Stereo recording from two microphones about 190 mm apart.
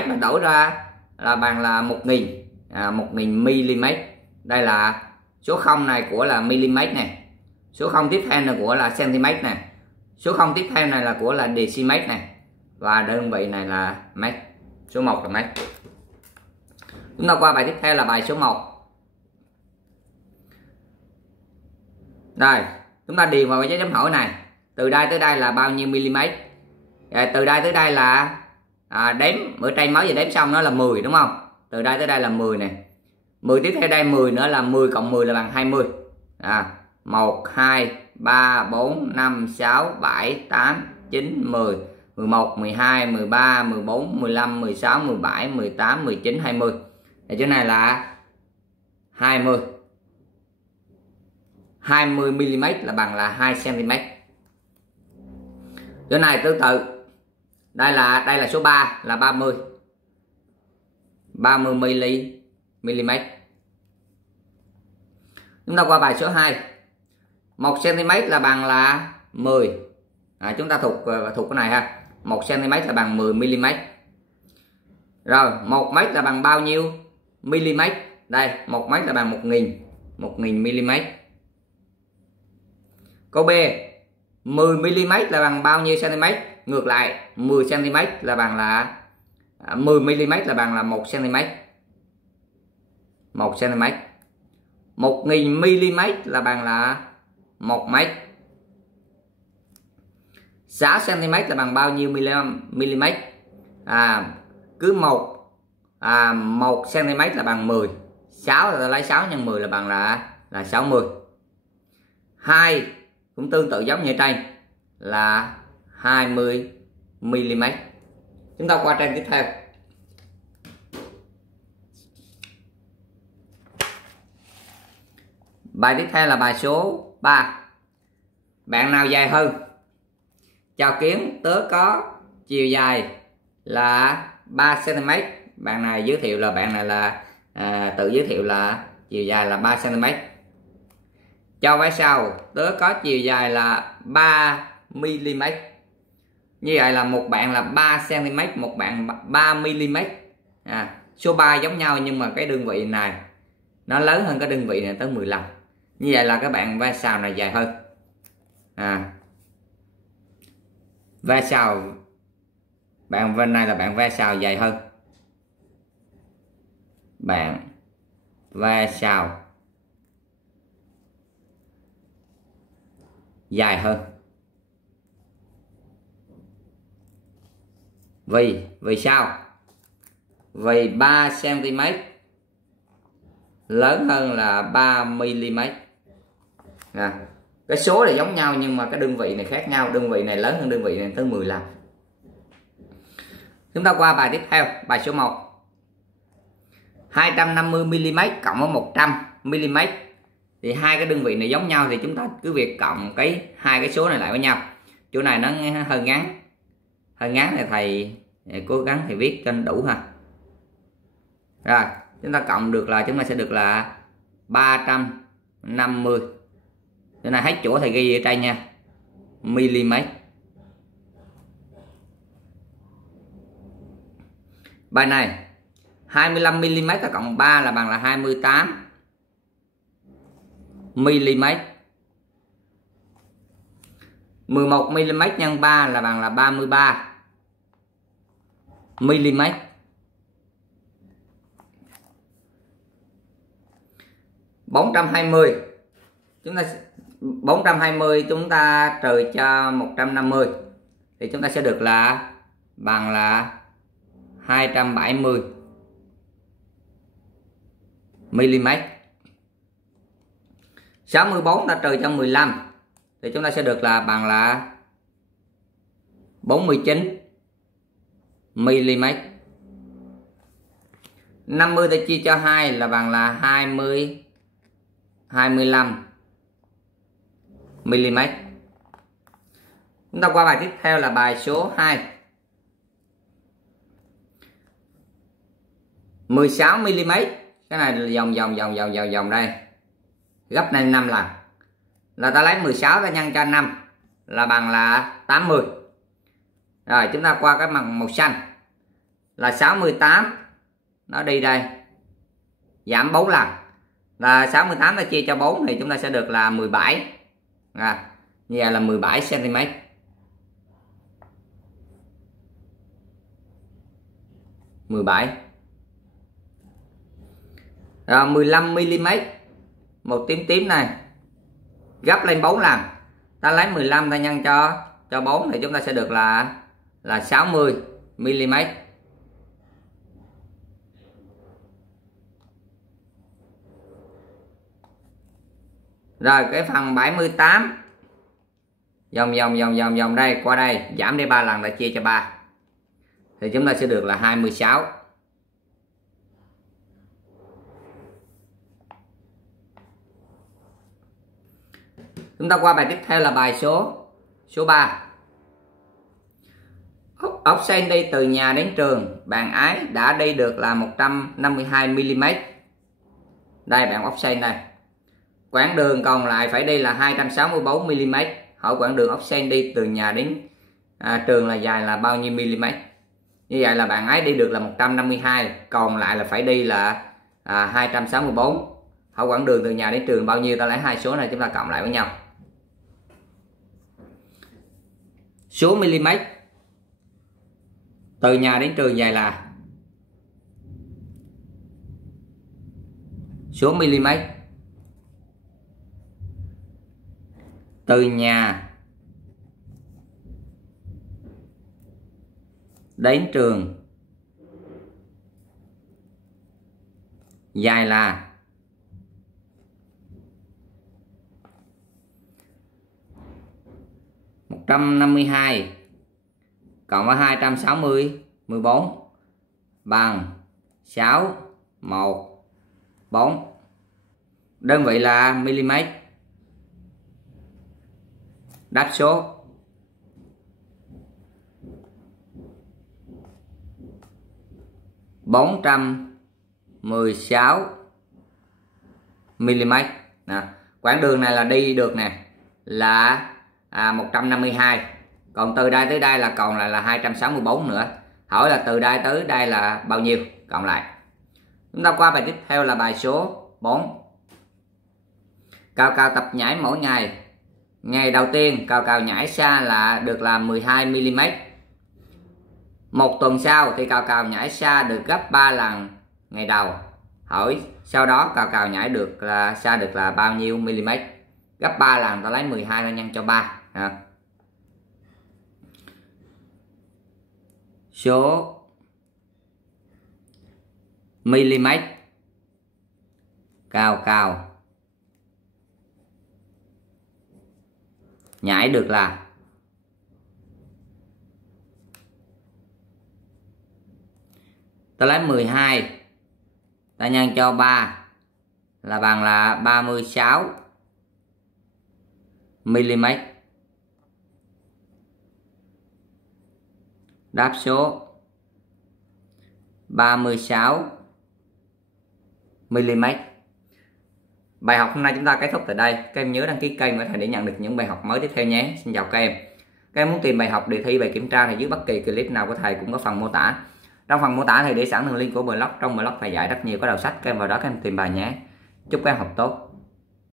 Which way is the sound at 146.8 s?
35° right (ahead or behind).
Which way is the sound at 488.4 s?
25° right (ahead or behind).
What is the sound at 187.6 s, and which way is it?
Speech, 20° right (ahead or behind).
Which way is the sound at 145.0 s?
15° right (ahead or behind).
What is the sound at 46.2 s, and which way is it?
Speech, 20° right (ahead or behind).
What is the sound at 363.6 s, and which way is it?
Speech, 20° right (ahead or behind).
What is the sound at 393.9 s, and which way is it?
Speech, 20° right (ahead or behind).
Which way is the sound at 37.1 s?
20° right (ahead or behind).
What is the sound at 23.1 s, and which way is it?
A man's voice, 20° right (ahead or behind).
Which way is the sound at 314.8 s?
20° right (ahead or behind).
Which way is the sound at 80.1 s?
30° right (ahead or behind).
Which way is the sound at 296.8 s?
20° right (ahead or behind).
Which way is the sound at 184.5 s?
25° right (ahead or behind).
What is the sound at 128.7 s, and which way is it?
Speech, 25° right (ahead or behind).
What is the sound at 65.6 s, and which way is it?
Speech, 15° right (ahead or behind).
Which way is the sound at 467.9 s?
20° right (ahead or behind).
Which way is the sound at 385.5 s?
40° right (ahead or behind).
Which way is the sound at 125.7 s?
20° right (ahead or behind).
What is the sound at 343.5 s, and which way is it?
Speech, 20° right (ahead or behind).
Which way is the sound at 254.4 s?
35° right (ahead or behind).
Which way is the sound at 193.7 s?
25° right (ahead or behind).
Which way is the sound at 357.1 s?
20° right (ahead or behind).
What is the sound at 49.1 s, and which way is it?
A man's voice, 30° right (ahead or behind).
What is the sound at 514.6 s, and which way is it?
Speech, 10° right (ahead or behind).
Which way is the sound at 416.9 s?
35° right (ahead or behind).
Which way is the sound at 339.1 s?
20° right (ahead or behind).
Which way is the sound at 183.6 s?
25° right (ahead or behind).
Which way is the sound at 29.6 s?
20° right (ahead or behind).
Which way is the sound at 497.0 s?
30° right (ahead or behind).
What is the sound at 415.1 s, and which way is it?
A man's voice, 35° right (ahead or behind).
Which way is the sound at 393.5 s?
35° right (ahead or behind).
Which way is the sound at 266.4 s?
30° right (ahead or behind).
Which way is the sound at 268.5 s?
30° right (ahead or behind).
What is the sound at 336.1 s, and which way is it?
Speech, 20° right (ahead or behind).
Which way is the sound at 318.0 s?
15° right (ahead or behind).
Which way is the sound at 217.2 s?
35° right (ahead or behind).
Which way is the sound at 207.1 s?
30° right (ahead or behind).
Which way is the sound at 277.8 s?
20° right (ahead or behind).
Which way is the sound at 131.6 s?
35° right (ahead or behind).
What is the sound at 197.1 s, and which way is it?
Speech, 20° right (ahead or behind).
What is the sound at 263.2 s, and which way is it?
Speech, 20° right (ahead or behind).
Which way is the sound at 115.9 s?
15° right (ahead or behind).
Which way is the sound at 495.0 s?
30° right (ahead or behind).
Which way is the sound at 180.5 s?
25° right (ahead or behind).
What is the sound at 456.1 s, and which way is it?
Speech, 25° right (ahead or behind).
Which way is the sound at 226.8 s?
20° right (ahead or behind).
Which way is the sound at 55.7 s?
15° right (ahead or behind).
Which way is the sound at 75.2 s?
20° right (ahead or behind).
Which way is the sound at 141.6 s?
30° right (ahead or behind).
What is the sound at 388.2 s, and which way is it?
Speech, 35° right (ahead or behind).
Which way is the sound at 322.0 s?
15° right (ahead or behind).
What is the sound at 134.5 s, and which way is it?
Speech, 20° right (ahead or behind).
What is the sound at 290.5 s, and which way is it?
Speech, 20° right (ahead or behind).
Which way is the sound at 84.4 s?
20° right (ahead or behind).